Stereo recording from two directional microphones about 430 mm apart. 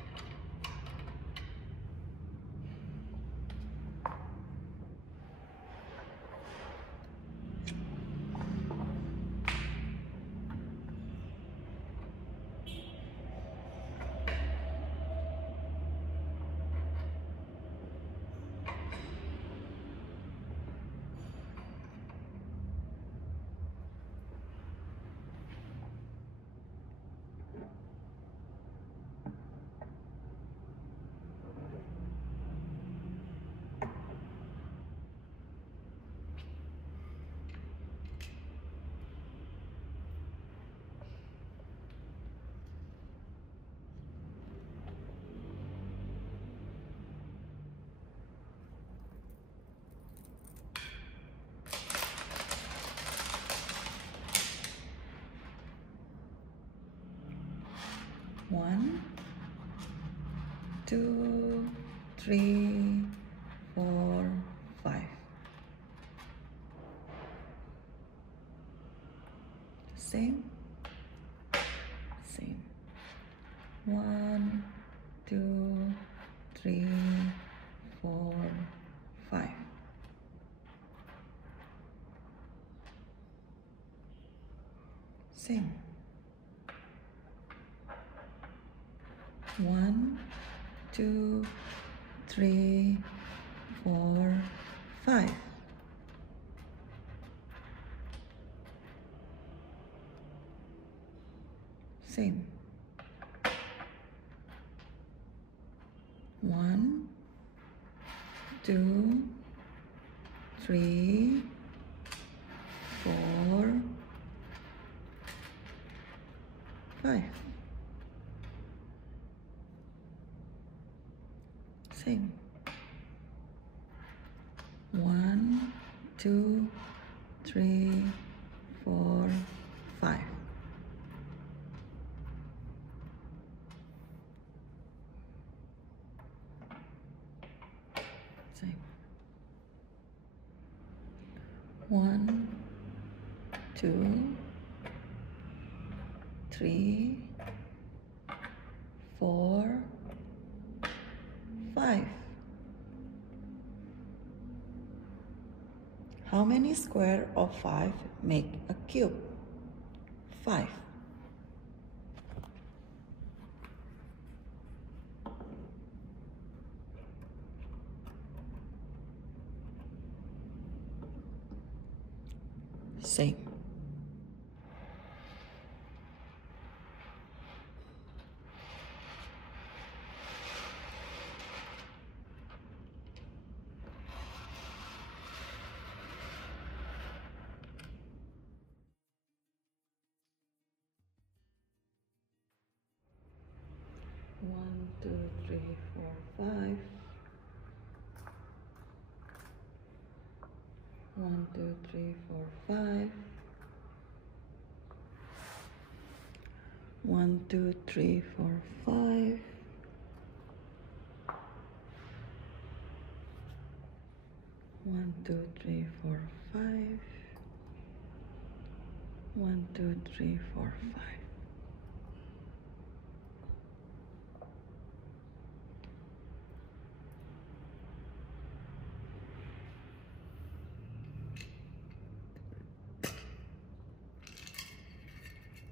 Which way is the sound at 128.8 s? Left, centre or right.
Right.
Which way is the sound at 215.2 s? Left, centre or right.
Right.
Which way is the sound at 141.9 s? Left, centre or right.
Right.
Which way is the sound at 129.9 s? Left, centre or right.
Right.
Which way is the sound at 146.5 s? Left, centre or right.
Right.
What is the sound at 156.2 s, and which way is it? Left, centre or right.
A woman's voice, centre.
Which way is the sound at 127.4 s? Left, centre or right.
Right.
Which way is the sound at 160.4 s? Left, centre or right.
Centre.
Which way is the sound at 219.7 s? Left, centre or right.
Right.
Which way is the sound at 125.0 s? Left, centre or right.
Right.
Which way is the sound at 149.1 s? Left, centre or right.
Right.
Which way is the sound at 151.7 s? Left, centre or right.
Right.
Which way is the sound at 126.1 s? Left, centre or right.
Right.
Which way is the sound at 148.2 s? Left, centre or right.
Centre.